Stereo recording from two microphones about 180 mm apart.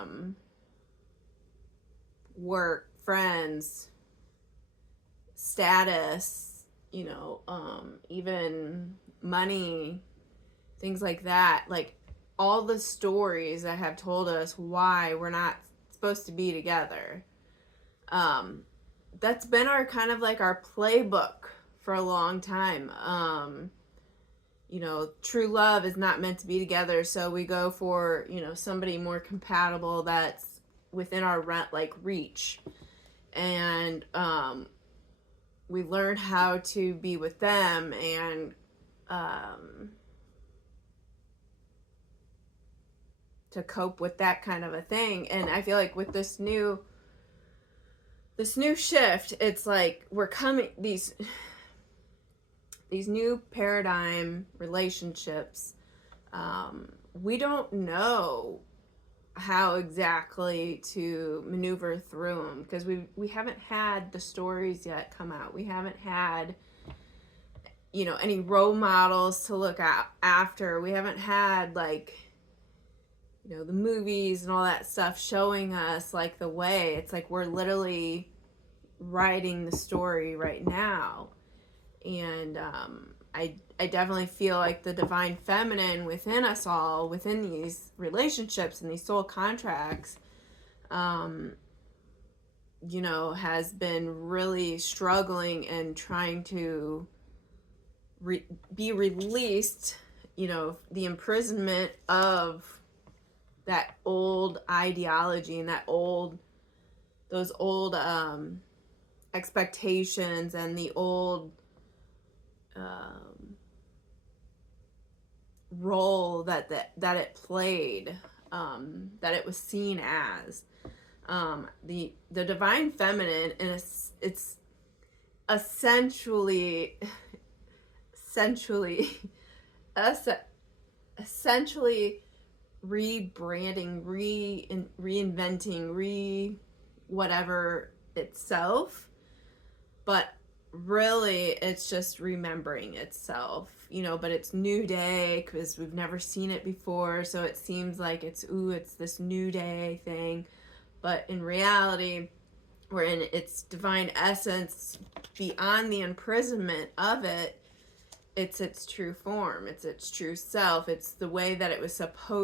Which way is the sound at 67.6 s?
15° left (ahead or behind).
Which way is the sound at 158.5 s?
20° left (ahead or behind).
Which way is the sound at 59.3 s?
15° left (ahead or behind).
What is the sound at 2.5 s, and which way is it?
Speech, 15° left (ahead or behind).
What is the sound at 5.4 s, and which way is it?
A woman's voice, 15° left (ahead or behind).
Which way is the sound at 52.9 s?
15° left (ahead or behind).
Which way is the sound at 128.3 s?
15° left (ahead or behind).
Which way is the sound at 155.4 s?
15° left (ahead or behind).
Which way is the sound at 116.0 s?
15° left (ahead or behind).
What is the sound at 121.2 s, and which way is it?
A woman's voice, 15° left (ahead or behind).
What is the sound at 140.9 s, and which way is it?
Speech, 20° left (ahead or behind).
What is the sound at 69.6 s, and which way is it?
Speech, 15° left (ahead or behind).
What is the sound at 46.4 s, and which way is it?
A woman's voice, 15° left (ahead or behind).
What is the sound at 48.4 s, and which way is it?
A woman's voice, 15° left (ahead or behind).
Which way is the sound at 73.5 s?
20° left (ahead or behind).